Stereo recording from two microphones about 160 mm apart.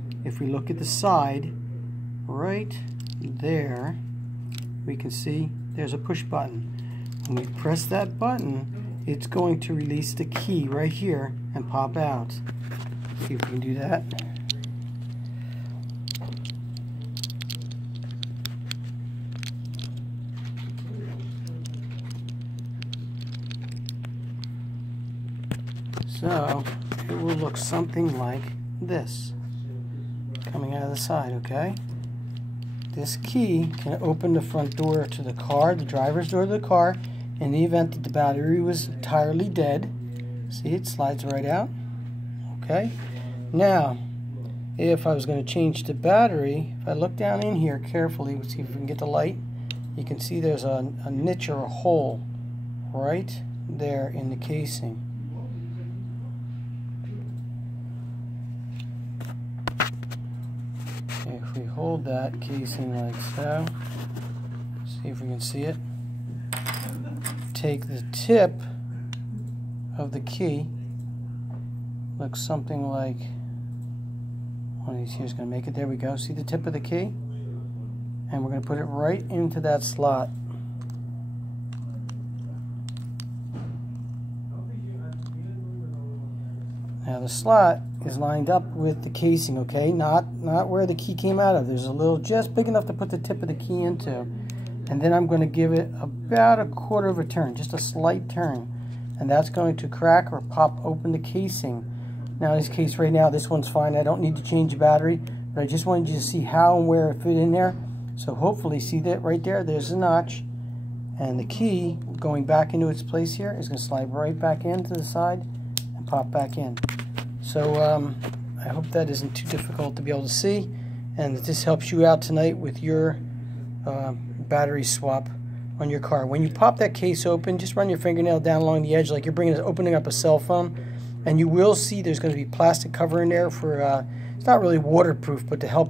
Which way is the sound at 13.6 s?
5° left (ahead or behind).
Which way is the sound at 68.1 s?
Centre (ahead or behind).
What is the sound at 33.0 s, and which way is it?
Speech, centre (ahead or behind).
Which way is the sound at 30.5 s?
Centre (ahead or behind).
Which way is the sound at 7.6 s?
10° right (ahead or behind).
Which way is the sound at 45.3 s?
5° left (ahead or behind).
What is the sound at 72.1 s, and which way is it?
Speech, centre (ahead or behind).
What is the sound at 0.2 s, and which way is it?
Speech, 10° right (ahead or behind).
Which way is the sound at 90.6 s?
20° left (ahead or behind).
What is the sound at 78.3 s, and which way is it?
Speech, 10° left (ahead or behind).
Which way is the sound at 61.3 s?
10° right (ahead or behind).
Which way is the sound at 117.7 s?
10° left (ahead or behind).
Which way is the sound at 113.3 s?
10° left (ahead or behind).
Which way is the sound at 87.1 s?
Centre (ahead or behind).